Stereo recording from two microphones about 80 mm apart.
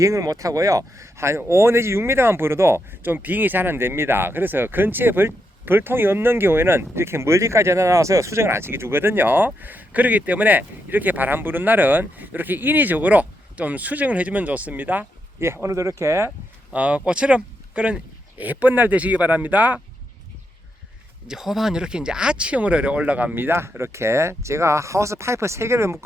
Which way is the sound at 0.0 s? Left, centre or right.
Right.